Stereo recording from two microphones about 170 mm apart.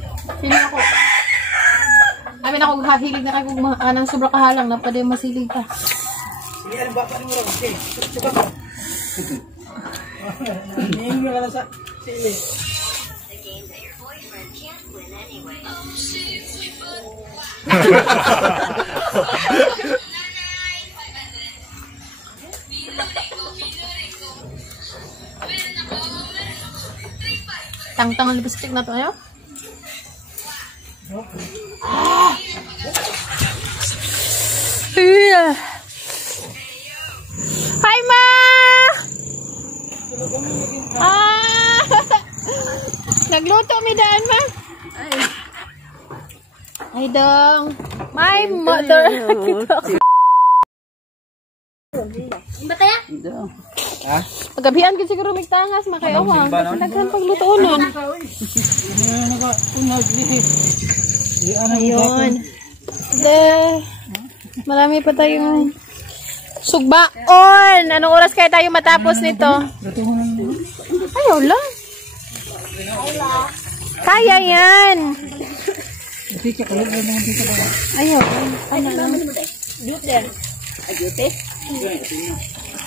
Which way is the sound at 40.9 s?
35° left (ahead or behind).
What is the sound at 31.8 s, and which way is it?
Wild animals, 35° right (ahead or behind).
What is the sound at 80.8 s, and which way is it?
Speech, 60° left (ahead or behind).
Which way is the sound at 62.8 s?
35° left (ahead or behind).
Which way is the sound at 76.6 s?
50° right (ahead or behind).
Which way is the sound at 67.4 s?
15° left (ahead or behind).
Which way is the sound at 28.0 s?
20° right (ahead or behind).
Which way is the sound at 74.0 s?
10° left (ahead or behind).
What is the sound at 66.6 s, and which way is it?
Speech, 30° left (ahead or behind).